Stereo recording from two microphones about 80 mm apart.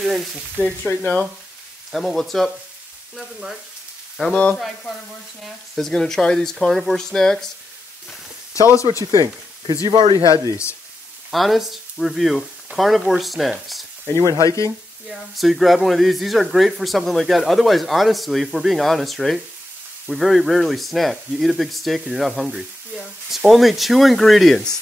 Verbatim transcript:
Eating some steaks right now. Emma, what's up? Nothing much. Emma try carnivore snacks. is going to try these carnivore snacks. Tell us what you think, because you've already had these. Honest review, carnivore snacks. And you went hiking? Yeah. So you grabbed one of these. These are great for something like that. Otherwise, honestly, if we're being honest, right? We very rarely snack. You eat a big steak and you're not hungry. Yeah. It's only two ingredients.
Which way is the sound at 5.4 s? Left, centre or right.
Centre.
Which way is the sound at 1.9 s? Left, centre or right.
Centre.